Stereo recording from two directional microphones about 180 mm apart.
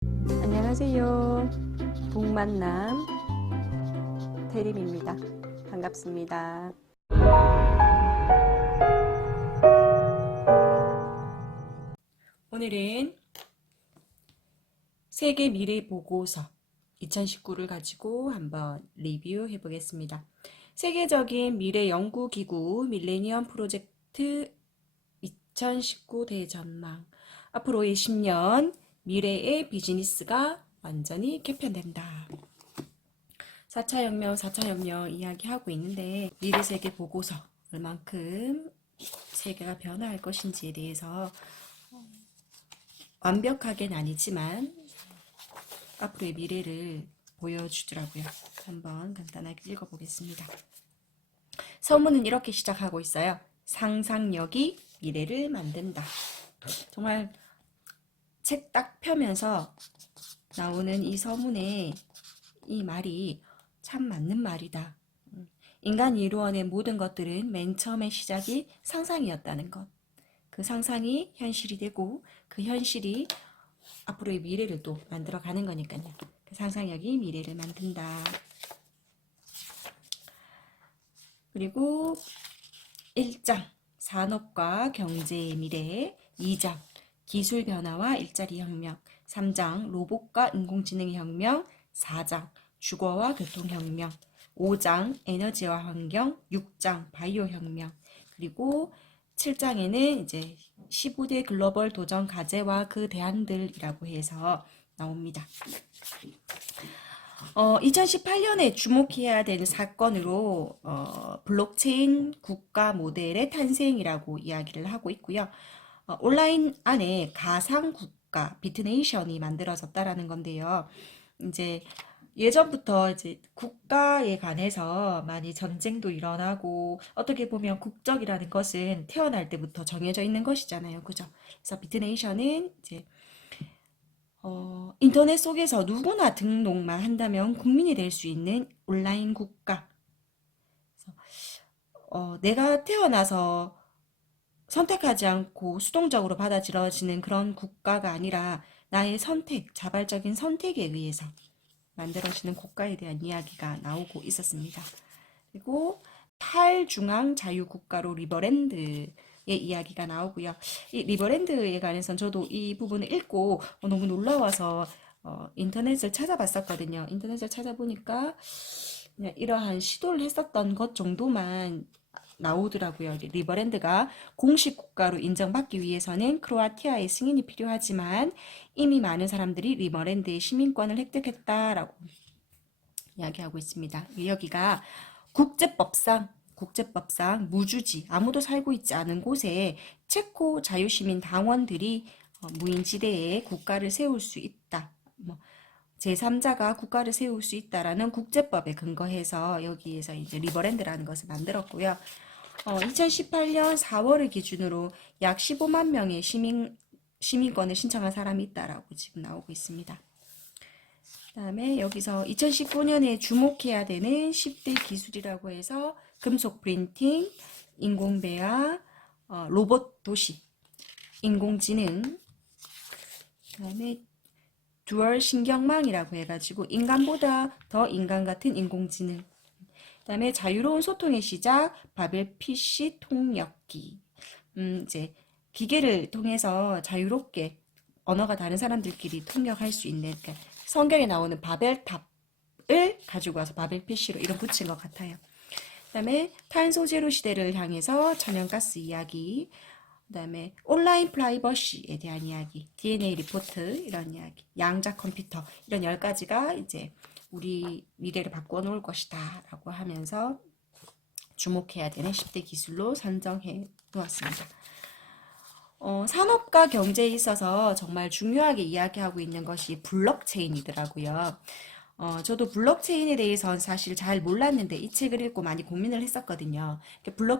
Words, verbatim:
안녕하세요. 북만남 대림입니다. 반갑습니다. 오늘은 세계 미래 보고서 이천십구를 가지고 한번 리뷰해 보겠습니다. 세계적인 미래 연구기구 밀레니엄 프로젝트 이천십구 대전망. 앞으로의 십 년 미래의 비즈니스가 완전히 개편된다. 사 차 혁명, 사 차 혁명 이야기하고 있는데 미래 세계 보고서 얼만큼 세계가 변화할 것인지에 대해서 완벽하게는 아니지만 앞으로의 미래를 보여주더라고요. 한번 간단하게 읽어보겠습니다. 서문은 이렇게 시작하고 있어요. 상상력이 미래를 만든다. 정말 책 딱 펴면서 나오는 이 서문에 이 말이 참 맞는 말이다. 인간이 이루어낸 모든 것들은 맨 처음의 시작이 상상이었다는 것. 그 상상이 현실이 되고 그 현실이 앞으로의 미래를 또 만들어가는 거니까요. 그 상상력이 미래를 만든다. 그리고 일 장 산업과 경제의 미래, 이 장 기술 변화와 일자리 혁명, 삼 장 로봇과 인공지능의 혁명, 사 장 주거와 교통혁명, 오 장 에너지와 환경, 육 장 바이오 혁명, 그리고 칠 장에는 이제 십오 대 글로벌 도전 과제와 그 대안들이라고 해서 나옵니다. 어, 이천십팔 년에 주목해야 되는 사건으로 어, 블록체인 국가 모델의 탄생이라고 이야기를 하고 있고요. 어, 온라인 안에 가상 국가 비트네이션이 만들어졌다라는 건데요. 이제 예전부터 이제 국가에 관해서 많이 전쟁도 일어나고 어떻게 보면 국적이라는 것은 태어날 때부터 정해져 있는 것이잖아요. 그죠? 그래서 비트네이션은 이제 어, 인터넷 속에서 누구나 등록만 한다면 국민이 될 수 있는 온라인 국가. 그래서 어, 내가 태어나서 선택하지 않고 수동적으로 받아들여지는 그런 국가가 아니라 나의 선택, 자발적인 선택에 의해서 만들어지는 국가에 대한 이야기가 나오고 있었습니다. 그리고 탈중앙 자유국가로 리버랜드의 이야기가 나오고요. 이 리버랜드에 관해서는 저도 이 부분을 읽고 어, 너무 놀라워서 어, 인터넷을 찾아봤었거든요. 인터넷을 찾아보니까 그냥 이러한 시도를 했었던 것 정도만 나오더라고요. 리버랜드가 공식 국가로 인정받기 위해서는 크로아티아의 승인이 필요하지만 이미 많은 사람들이 리버랜드의 시민권을 획득했다라고 이야기하고 있습니다. 여기가 국제법상 국제법상 무주지, 아무도 살고 있지 않은 곳에 체코 자유시민 당원들이 무인지대에 국가를 세울 수 있다. 뭐 제삼 자가 국가를 세울 수 있다라는 국제법에 근거해서 여기에서 이제 리버랜드라는 것을 만들었고요. 어, 이천십팔 년 사월을 기준으로 약 십오만 명의 시민, 시민권을 신청한 사람이 있다라고 지금 나오고 있습니다. 그 다음에 여기서 이천십구 년에 주목해야 되는 십 대 기술이라고 해서 금속 프린팅, 인공배아, 어, 로봇 도시, 인공지능, 그 다음에 듀얼 신경망이라고 해가지고 인간보다 더 인간 같은 인공지능, 그 다음에 자유로운 소통의 시작, 바벨 피씨 통역기. 음, 이제 기계를 통해서 자유롭게 언어가 다른 사람들끼리 통역할 수 있는, 그러니까 성경에 나오는 바벨탑을 가지고 와서 바벨 피씨로 이름 붙인 것 같아요. 그 다음에 탄소 제로 시대를 향해서 천연가스 이야기, 그 다음에 온라인 프라이버시에 대한 이야기, 디엔에이 리포트 이런 이야기, 양자 컴퓨터 이런 열 가지가 이제 우리 미래를 바꿔놓을 것이다 라고 하면서 주목해야 되는 십 대 기술로 선정해 놓았습니다. 어, 산업과 경제에 있어서 정말 중요하게 이야기하고 있는 것이 블록체인이더라고요. 어, 저도 블록체인에 대해서는 사실 잘 몰랐는데 이 책을 읽고 많이 고민을 했었거든요. 블록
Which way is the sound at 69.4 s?
40° left (ahead or behind).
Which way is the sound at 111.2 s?
45° left (ahead or behind).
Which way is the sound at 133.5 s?
40° left (ahead or behind).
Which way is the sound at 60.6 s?
45° left (ahead or behind).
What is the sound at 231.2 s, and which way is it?
Speech, 40° left (ahead or behind).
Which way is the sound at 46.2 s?
35° left (ahead or behind).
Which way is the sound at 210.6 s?
45° left (ahead or behind).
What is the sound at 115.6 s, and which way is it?
Speech, 35° left (ahead or behind).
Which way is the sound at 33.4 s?
40° left (ahead or behind).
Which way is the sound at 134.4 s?
40° left (ahead or behind).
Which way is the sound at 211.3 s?
40° left (ahead or behind).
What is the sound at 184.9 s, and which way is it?
Speech, 40° left (ahead or behind).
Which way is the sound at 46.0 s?
35° left (ahead or behind).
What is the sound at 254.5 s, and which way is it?
A woman's voice, 45° left (ahead or behind).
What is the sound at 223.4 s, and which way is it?
Speech, 35° left (ahead or behind).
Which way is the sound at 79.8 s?
40° left (ahead or behind).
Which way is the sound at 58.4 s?
40° left (ahead or behind).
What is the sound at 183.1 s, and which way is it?
Speech, 40° left (ahead or behind).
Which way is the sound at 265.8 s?
40° left (ahead or behind).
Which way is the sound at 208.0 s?
40° left (ahead or behind).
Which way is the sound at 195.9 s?
40° left (ahead or behind).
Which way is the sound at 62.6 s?
40° left (ahead or behind).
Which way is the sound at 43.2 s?
45° left (ahead or behind).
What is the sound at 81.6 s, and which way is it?
Speech, 40° left (ahead or behind).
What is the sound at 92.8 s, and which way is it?
Speech, 35° left (ahead or behind).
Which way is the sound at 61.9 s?
5° right (ahead or behind).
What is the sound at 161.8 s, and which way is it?
Speech, 40° left (ahead or behind).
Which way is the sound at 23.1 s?
30° left (ahead or behind).